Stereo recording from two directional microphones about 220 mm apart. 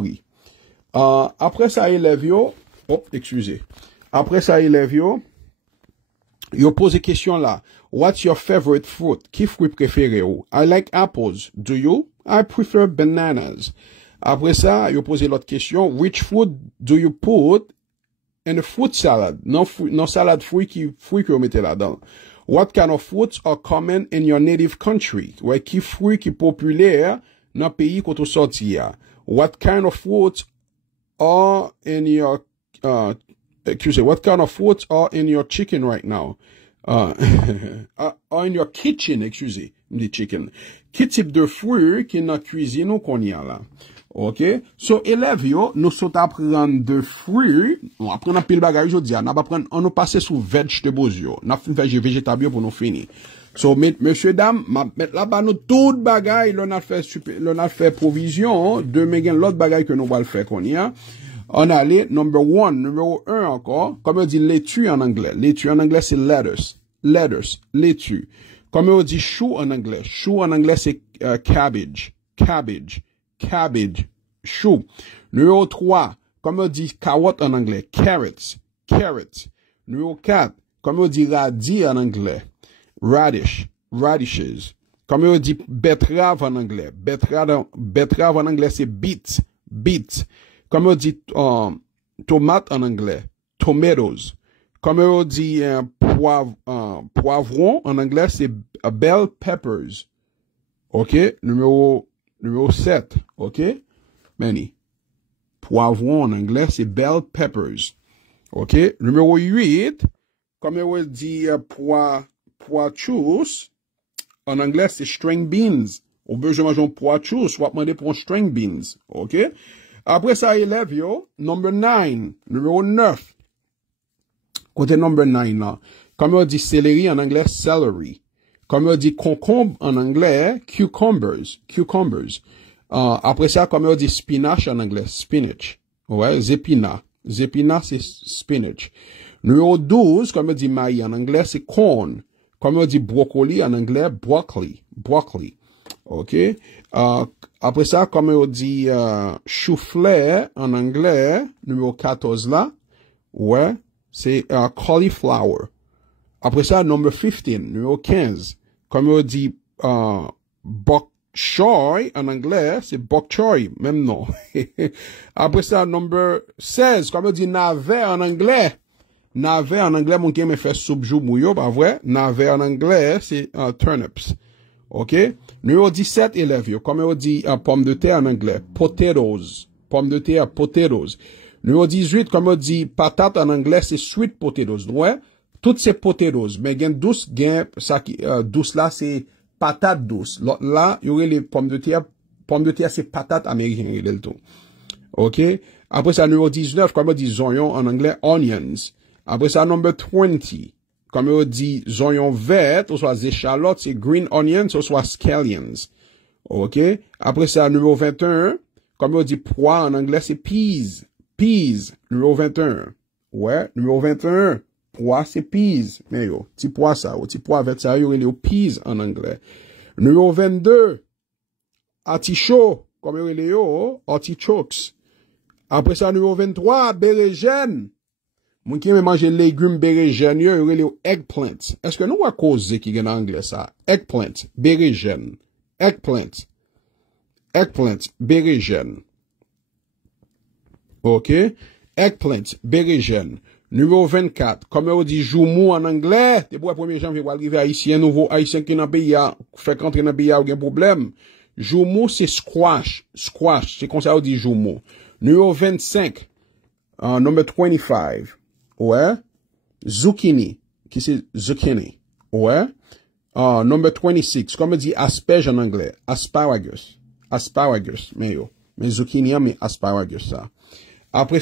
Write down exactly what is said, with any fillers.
Uh, après ça, élève yo, oh, excusez. Après ça, élève yo, yo pose question là. What's your favorite fruit? Qui fruit préféré ou? I like apples. Do you? I prefer bananas. Après ça, yo pose l'autre question. Which fruit do you put in a fruit salad? Non, non salade fruit qui, fruit que vous mettez là-dedans. What kind of fruits are common in your native country? Ouais, qui fruit qui populaire dans le pays qu'on sorti ya? What kind of fruits are in your, uh, excuse me, what kind of fruits are in your chicken right now? Uh, are in your kitchen, excuse me, me chicken. Quel type de fruits qui dans la cuisine qu'on y a là? Ok? So, élève yo, nous sommes apprendre de fruits, on apprend un pile bagage aujourd'hui, on va prendre, on nous passe sous vegetables yo, on a fait végétable pour nous finir. So, monsieur, dame, ma mettre là-bas nous tout bagage, l'on a fait, l'on a fait provision de mégan l'autre bagage que nous va le faire qu'on y a. On a les, number one, numéro un encore, comme on dit laitue en anglais. Laitue en anglais, c'est lettuce. Lettuce, laitue. Comme on dit chou en anglais. Chou en anglais, c'est uh, cabbage. Cabbage. Cabbage. Chou. Numéro trois, comme on dit carotte en anglais. Carrots. Carrots. Numéro quatre, comme on dit radis en anglais. Radish. Radishes. Comme on dit betterave en anglais. Betterave, betterave en anglais, c'est beets. Beets. Comme on dit um, tomate en anglais, tomatoes. Comme on dit uh, poivre, uh, poivron en anglais, c'est uh, bell peppers. OK? Numéro, numéro sept. OK? Many. Poivron en anglais, c'est bell peppers. OK? Numéro huit. Comme on dit uh, pois, poitrous, en anglais, c'est string beans. Au besoin de manger un poitrous, soit demander pour un string beans. OK? Après ça, élève yo, number nine, numéro neuf. Côté number nine là. Comme on dit céleri en anglais, celery. Comme on dit concombre en anglais, cucumbers, cucumbers. Uh, après ça, comme on dit spinach en anglais, spinach. Ouais, zépina. Zépina, c'est spinach. Numéro douze, comme on dit maïs en anglais, c'est corn. Comme on dit brocoli en anglais, broccoli, broccoli. OK? Uh, après ça, comme on dit uh, chou-fleur en anglais, numéro quatorze là, ouais, c'est uh, cauliflower. Après ça, number fifteen, numéro quinze, comme on dit uh, bok choy en anglais, c'est bok choy, même nom. Après ça, number seize, comme on dit navet en anglais, navet en anglais, mon qui me fait soupe jou mouillot, pas vrai? Navet en anglais, c'est uh, turnips. OK? Numéro dix-sept, élève, comme on dit uh, pomme de terre en anglais, potatoes. Pomme de terre, potatoes. Numéro dix-huit, comme on dit patate en anglais, c'est sweet potatoes. Ouais? Toutes ces potatoes. Mais gen douce, gen, ça qui, uh, douce là, c'est patate douce. Là, il y aurait les pommes de terre. Pomme de terre, c'est patate américaine, il tout. OK? Après ça, numéro dix-neuf, comme on dit oignons en anglais, onions. Après ça, number twenty. Comme on dit, oignons verts, ou soit échalotes, c'est green onions, ou soit scallions. OK? Après ça, numéro vingt et un, comme on dit pois en anglais, c'est peas. Peas. Numéro vingt et un. Ouais, numéro vingt et un. Pois, c'est peas. Mais yo, petit pois ça, ou petit pois avec ça, yo, il y a peas en anglais. Numéro vingt-deux. Artichaut. Comme on dit, yo, artichokes. Après ça, numéro vingt-trois, bérégène. Moun qui aime manger légumes bérégènes, yo, yo, yo, eggplant. Est-ce que nous à cause qui gagne en anglais ça? Eggplant, bérégène. Eggplant. Eggplant, bérégène. OK? Eggplant, bérégène. Numéro vingt-quatre. Comme on dit joumou en anglais, depuis le premier janvier, pour arriver haïtien, nouveau haïtien qui n'a pas pays, fait qu'entrer dans le pays, aucun problème. Joumou, c'est squash. Squash. C'est comme ça on dit joumou. Numéro vingt-cinq. Uh, number twenty-five. Ouais. Zucchini. Qui c'est zucchini. Ouais. Uh, number twenty-six. Comme on dit asperge en anglais. Asparagus. Asparagus. Mais yo. Mais zucchini, mais asparagus, ça. Après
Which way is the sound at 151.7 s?
25° right (ahead or behind).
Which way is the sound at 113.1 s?
35° right (ahead or behind).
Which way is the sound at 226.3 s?
30° right (ahead or behind).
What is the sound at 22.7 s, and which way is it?
Speech, 35° right (ahead or behind).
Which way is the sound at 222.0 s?
30° right (ahead or behind).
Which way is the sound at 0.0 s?
25° right (ahead or behind).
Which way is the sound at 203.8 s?
25° right (ahead or behind).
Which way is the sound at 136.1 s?
30° right (ahead or behind).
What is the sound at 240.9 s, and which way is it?
Speech, 35° right (ahead or behind).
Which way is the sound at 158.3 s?
35° right (ahead or behind).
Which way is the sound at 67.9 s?
30° right (ahead or behind).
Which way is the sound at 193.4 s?
25° right (ahead or behind).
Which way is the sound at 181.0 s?
25° right (ahead or behind).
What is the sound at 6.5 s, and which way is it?
Speech, 30° right (ahead or behind).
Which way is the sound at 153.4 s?
35° right (ahead or behind).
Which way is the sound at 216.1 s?
15° right (ahead or behind).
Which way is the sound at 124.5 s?
15° right (ahead or behind).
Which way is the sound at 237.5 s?
35° right (ahead or behind).